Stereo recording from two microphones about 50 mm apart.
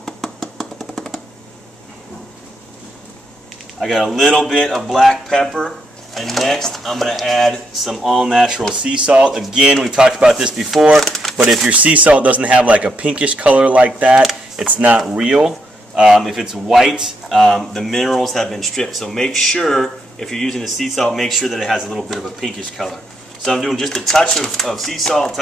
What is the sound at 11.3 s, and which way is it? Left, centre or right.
Speech, centre.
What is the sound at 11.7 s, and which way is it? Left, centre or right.
Speech, right.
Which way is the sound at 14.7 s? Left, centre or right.
Right.